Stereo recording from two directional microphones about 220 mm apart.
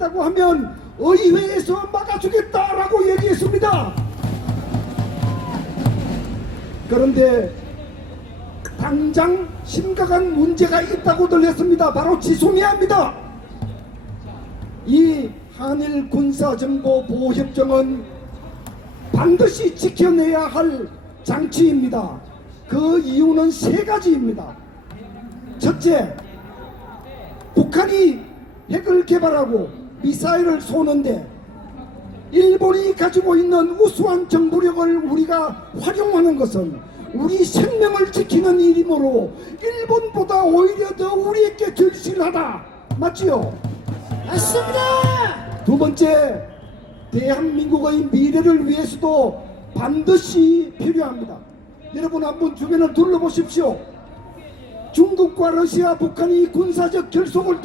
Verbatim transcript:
다고 하면 의회에서 막아주겠다라고 얘기했습니다. 그런데 당장 심각한 문제가 있다고 들렸습니다. 바로 지소미아입니다. 이 한일 군사정보보호협정은 반드시 지켜내야 할 장치입니다. 그 이유는 세 가지입니다. 첫째, 북한이 핵을 개발하고 미사일을 쏘는데 일본이 가지고 있는 우수한 정보력을 우리가 활용하는 것은 우리 생명을 지키는 일이므로 일본보다 오히려 더 우리에게 절실하다. 맞지요? 맞습니다. 두 번째, 대한민국의 미래를 위해서도 반드시 필요합니다. 여러분 한번 주변을 둘러보십시오. 중국과 러시아, 북한이 군사적 결속을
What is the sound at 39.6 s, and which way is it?
Speech, 20° left (ahead or behind).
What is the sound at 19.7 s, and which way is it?
Speech, 20° left (ahead or behind).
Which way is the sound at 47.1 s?
20° left (ahead or behind).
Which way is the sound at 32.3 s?
20° left (ahead or behind).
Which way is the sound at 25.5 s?
20° left (ahead or behind).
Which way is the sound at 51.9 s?
20° left (ahead or behind).